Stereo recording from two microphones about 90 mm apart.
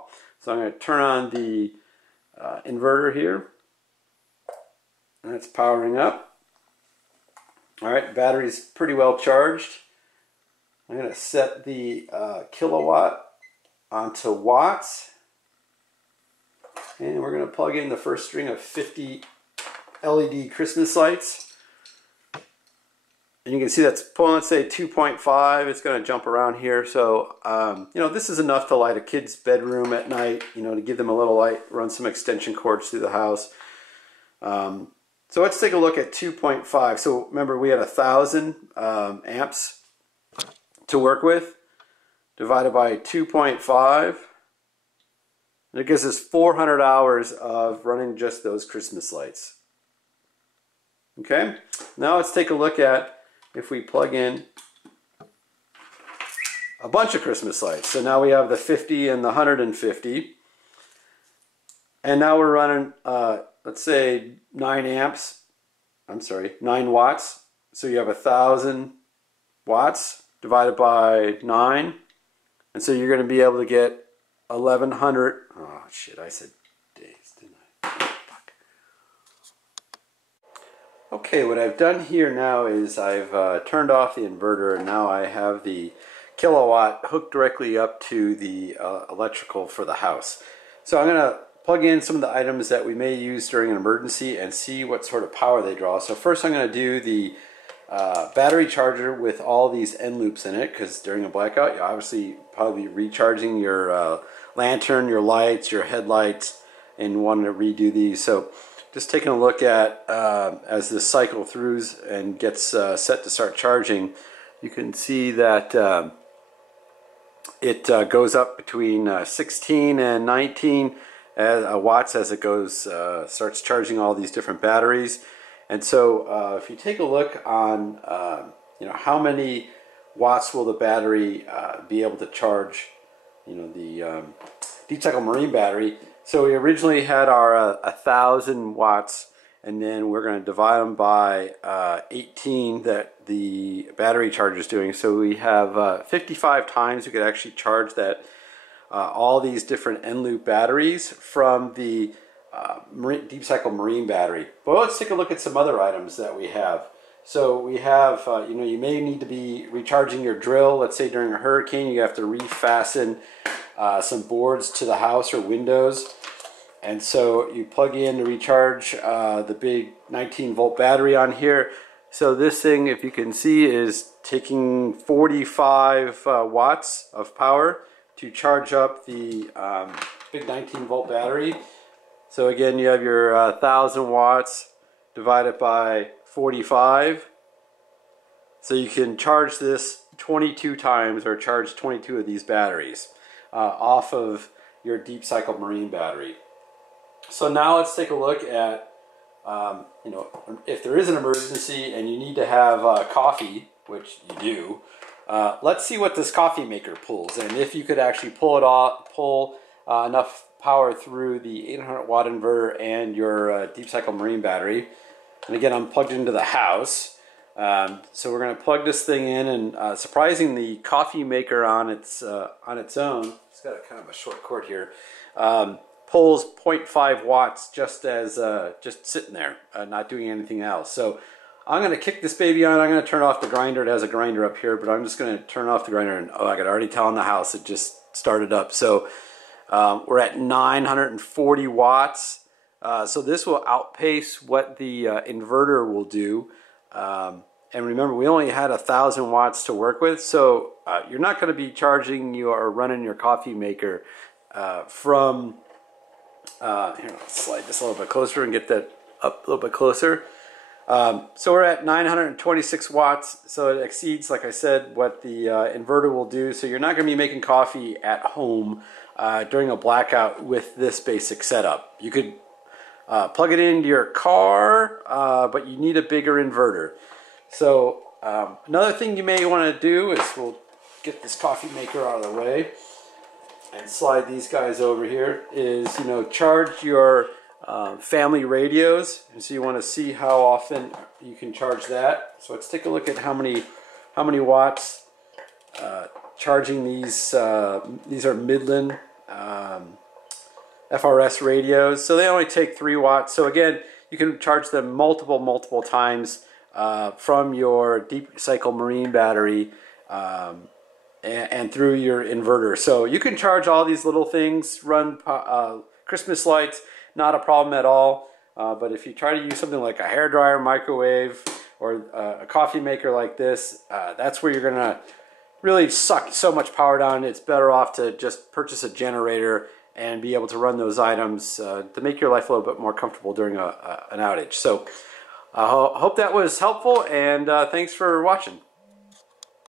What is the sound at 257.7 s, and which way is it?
Speech, 25° right (ahead or behind).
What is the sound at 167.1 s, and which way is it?
Speech, 35° right (ahead or behind).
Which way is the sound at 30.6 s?
25° left (ahead or behind).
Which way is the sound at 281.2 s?
25° right (ahead or behind).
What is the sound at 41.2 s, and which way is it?
Speech, 30° left (ahead or behind).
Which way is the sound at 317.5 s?
35° right (ahead or behind).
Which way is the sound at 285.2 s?
40° right (ahead or behind).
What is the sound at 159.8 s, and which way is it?
Speech, 25° right (ahead or behind).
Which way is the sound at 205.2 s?
35° right (ahead or behind).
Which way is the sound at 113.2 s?
30° right (ahead or behind).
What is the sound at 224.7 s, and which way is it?
Speech, 50° right (ahead or behind).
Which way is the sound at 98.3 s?
40° right (ahead or behind).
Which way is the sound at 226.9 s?
35° right (ahead or behind).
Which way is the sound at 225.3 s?
35° right (ahead or behind).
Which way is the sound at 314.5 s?
25° right (ahead or behind).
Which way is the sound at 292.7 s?
35° right (ahead or behind).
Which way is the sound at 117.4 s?
25° right (ahead or behind).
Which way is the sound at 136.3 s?
35° right (ahead or behind).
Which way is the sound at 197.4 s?
30° right (ahead or behind).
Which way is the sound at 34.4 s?
30° left (ahead or behind).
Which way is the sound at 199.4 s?
30° right (ahead or behind).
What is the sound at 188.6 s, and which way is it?
Speech, 30° right (ahead or behind).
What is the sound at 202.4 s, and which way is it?
Speech, 30° right (ahead or behind).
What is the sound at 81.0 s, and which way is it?
Speech, 30° right (ahead or behind).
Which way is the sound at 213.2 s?
40° right (ahead or behind).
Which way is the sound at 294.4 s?
40° right (ahead or behind).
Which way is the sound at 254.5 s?
35° right (ahead or behind).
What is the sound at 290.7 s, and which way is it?
Speech, 50° right (ahead or behind).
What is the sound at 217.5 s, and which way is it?
Speech, 40° right (ahead or behind).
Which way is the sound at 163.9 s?
30° right (ahead or behind).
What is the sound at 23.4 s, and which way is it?
Speech, 30° left (ahead or behind).